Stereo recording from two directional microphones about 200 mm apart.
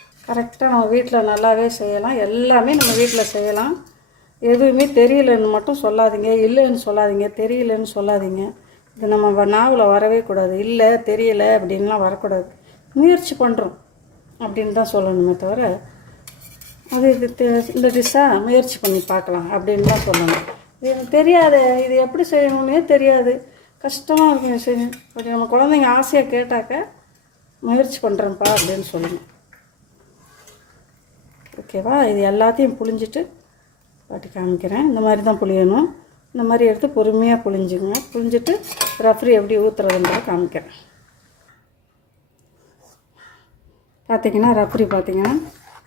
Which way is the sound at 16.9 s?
45° left (ahead or behind).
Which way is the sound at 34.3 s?
50° left (ahead or behind).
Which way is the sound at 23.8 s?
45° left (ahead or behind).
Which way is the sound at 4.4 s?
50° left (ahead or behind).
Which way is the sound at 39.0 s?
45° left (ahead or behind).